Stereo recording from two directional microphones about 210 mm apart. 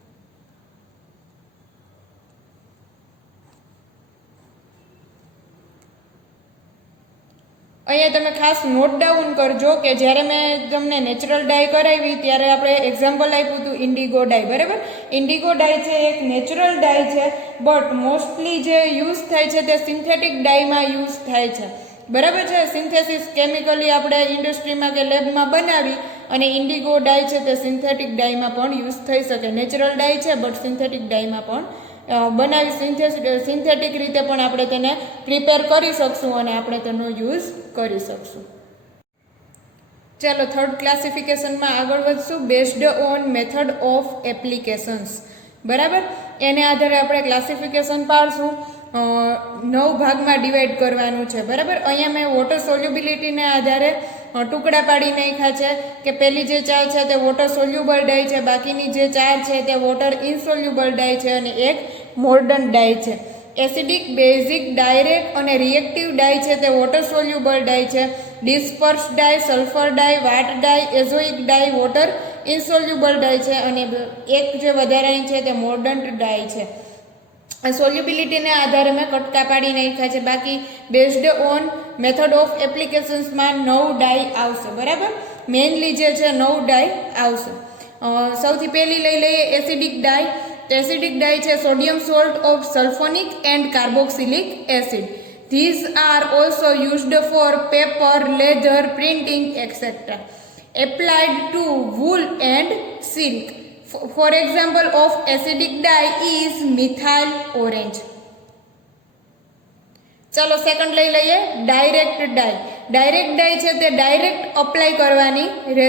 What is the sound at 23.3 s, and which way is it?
A woman's voice, 35° right (ahead or behind).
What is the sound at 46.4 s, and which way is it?
Speech, 40° right (ahead or behind).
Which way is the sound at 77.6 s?
40° right (ahead or behind).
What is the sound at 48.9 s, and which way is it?
Speech, 40° right (ahead or behind).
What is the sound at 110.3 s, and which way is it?
A woman's voice, 40° right (ahead or behind).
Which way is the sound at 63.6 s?
40° right (ahead or behind).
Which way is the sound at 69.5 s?
40° right (ahead or behind).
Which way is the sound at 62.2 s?
15° right (ahead or behind).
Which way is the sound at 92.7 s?
45° right (ahead or behind).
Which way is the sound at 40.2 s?
40° right (ahead or behind).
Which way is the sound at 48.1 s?
20° right (ahead or behind).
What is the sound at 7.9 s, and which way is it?
A woman's voice, 35° right (ahead or behind).